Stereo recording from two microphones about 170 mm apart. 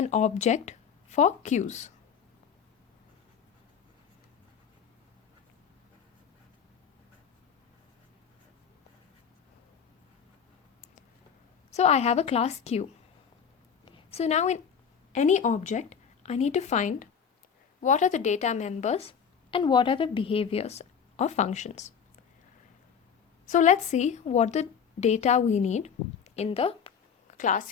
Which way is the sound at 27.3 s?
50° left (ahead or behind).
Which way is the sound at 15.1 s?
45° left (ahead or behind).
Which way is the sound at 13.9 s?
35° left (ahead or behind).